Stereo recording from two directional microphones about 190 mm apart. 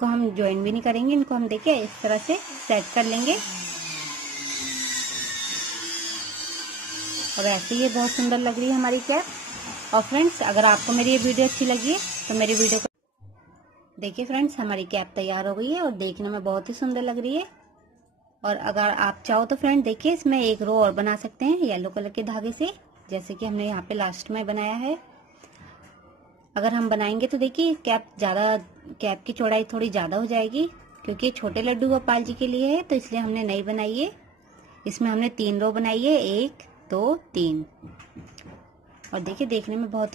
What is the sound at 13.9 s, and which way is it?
A woman's voice, 35° right (ahead or behind).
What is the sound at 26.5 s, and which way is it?
A woman's voice, 30° right (ahead or behind).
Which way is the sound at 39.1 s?
35° right (ahead or behind).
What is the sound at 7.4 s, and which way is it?
A woman's voice, 25° right (ahead or behind).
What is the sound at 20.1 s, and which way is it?
A woman's voice, 40° right (ahead or behind).